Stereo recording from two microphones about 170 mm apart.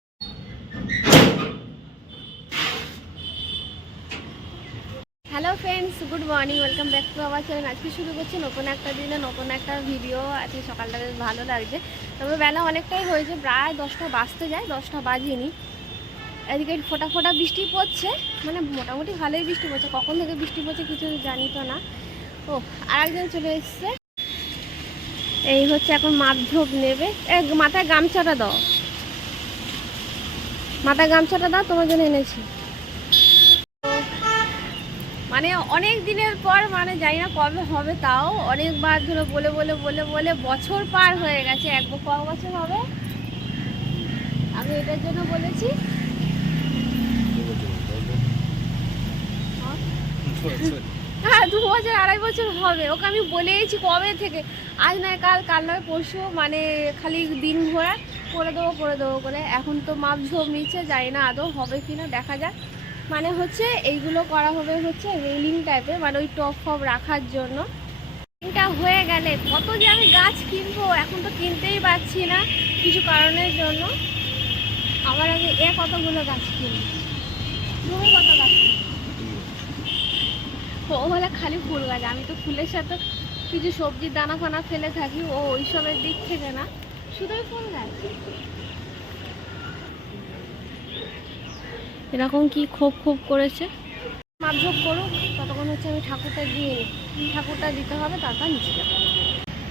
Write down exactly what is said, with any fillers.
Hello friends, good morning, welcome back to our channel. আজকে শুরু করছি নতুন একটা দিনে নতুন একটা ভিডিও। আজকে সকালটা বেশ ভালো লাগছে, তবে বেলা অনেকটাই হয়েছে, প্রায় দশটা বাজতে যায়, দশটা বাজিনি। এদিকে ফোটা ফোটা বৃষ্টি পড়ছে, মানে মোটামুটি ভালোই বৃষ্টি পড়ছে। কখন থেকে বৃষ্টি পড়ছে কিছু জানি তো না। ও আর একজন চলে এসছে, এই হচ্ছে এখন মাপঝোপ নেবে। মাথায় গামছাটা দাও, মাথায় গামছাটা দাও, তোমার জন্য এনেছি। মানে অনেক দিনের পর, মানে জানি না কবে হবে, তাও অনেকবার ধরে বলে বলে বলে বলে বছর পার হয়ে গেছে। এক ক বছর হবে আমি এটার জন্য বলেছি। হ্যাঁ, দু বছর আড়াই বছর হবে। ওকে আমি বলেইছি কবে থেকে, আজ নয় কাল, কাল নয় পরশু, মানে খালি দিন ঘোরা করে দেবো করে দেবো করে। এখন তো মাপ ঝোপ নিচ্ছে, জানি না আদৌ হবে কিনা, দেখা যাক। মানে হচ্ছে এইগুলো করা হবে হচ্ছে রেলিং টাইপের, মানে ওই টপ ফপ রাখার জন্য। রেলিংটা হয়ে গেলে কত যে আমি গাছ কিনবো, এখন তো কিনতেই পারছি না কিছু কারণের জন্য। আমার আগে এ কতগুলো গাছ কিনবো, তুমি কত গাছ কিনবো? ও হলে খালি ফুল গাছ, আমি তো ফুলের সাথে কিছু সবজির দানা ফানা ফেলে থাকি, ও ওইসবের দিক থেকে না, শুধুই ফুল গাছ। এরকম কি খোপ খোপ করেছে। মাপঝোপ করুক, ততক্ষণ হচ্ছে আমি ঠাকুরটা দিয়ে নিই। ঠাকুরটা দিতে হবে, তারপর নিচে যাবো।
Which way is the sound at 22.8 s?
5° right (ahead or behind).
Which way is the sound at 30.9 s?
15° left (ahead or behind).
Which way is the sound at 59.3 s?
15° right (ahead or behind).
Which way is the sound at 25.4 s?
Centre (ahead or behind).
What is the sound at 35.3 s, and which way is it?
Speech, centre (ahead or behind).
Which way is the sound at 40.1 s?
5° right (ahead or behind).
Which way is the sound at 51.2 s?
10° right (ahead or behind).